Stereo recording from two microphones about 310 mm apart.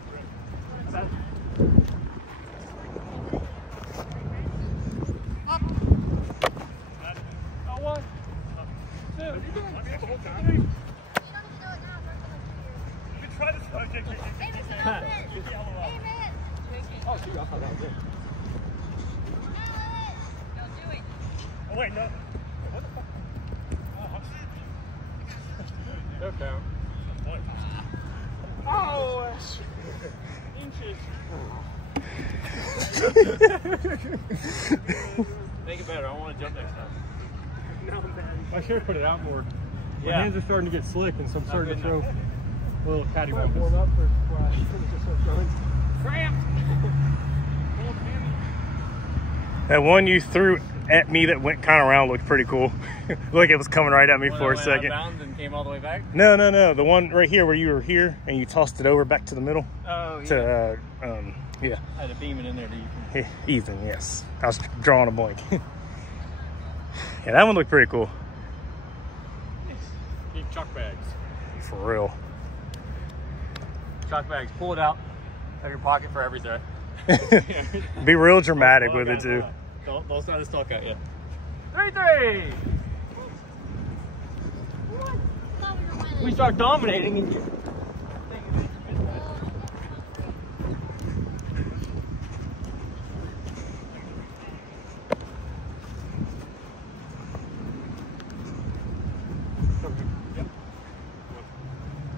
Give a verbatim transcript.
Oh, so you got that good. Oh, wait, no. What the fuck? Oh, okay. Oh, inches. Make it better. I want to jump next time. No, man. I should have put it out more. My yeah. hands are starting to get slick, and so I'm starting to throw enough. a little catty warm up for cramp. That one you threw at me that went kind of around looked pretty cool. Like it was coming right at me for a second. Out of bounds and came all the way back? No, no, no. The one right here where you were here and you tossed it over back to the middle. Oh, yeah. To, uh, um, yeah. I had to beam it in there to Ethan. Ethan, yes. I was drawing a blank. Yeah, that one looked pretty cool. Keep chalk bags. For real. Chalk bags. Pull it out of your pocket for everything. Be real dramatic with it too. Don't, don't start the stalk out yet. Three, three. We start dominating. And you...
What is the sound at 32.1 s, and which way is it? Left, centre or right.
Speech, centre.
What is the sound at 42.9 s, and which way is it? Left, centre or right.
Speech, right.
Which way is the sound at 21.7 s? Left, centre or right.
Left.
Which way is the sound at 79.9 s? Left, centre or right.
Right.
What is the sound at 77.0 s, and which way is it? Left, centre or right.
Speech, centre.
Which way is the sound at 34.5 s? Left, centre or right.
Centre.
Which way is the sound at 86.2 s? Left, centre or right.
Centre.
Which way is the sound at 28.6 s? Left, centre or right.
Centre.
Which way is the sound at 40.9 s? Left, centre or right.
Right.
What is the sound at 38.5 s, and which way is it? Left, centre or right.
Speech, right.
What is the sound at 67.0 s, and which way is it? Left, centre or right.
Speech, centre.